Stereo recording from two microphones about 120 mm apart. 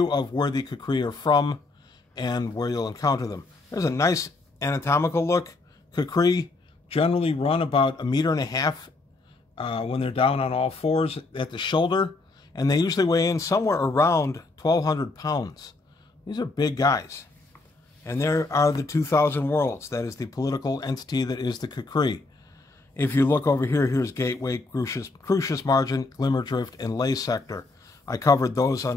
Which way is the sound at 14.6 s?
30° left (ahead or behind).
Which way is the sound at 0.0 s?
35° left (ahead or behind).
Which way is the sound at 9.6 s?
50° left (ahead or behind).